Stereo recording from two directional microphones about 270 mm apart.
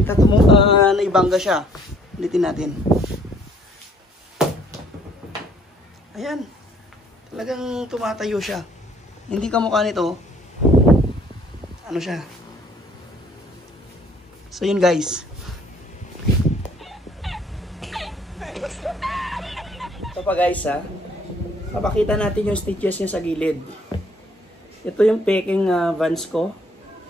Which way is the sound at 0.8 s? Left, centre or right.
Centre.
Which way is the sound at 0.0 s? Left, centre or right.
Centre.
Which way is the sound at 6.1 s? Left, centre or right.
Centre.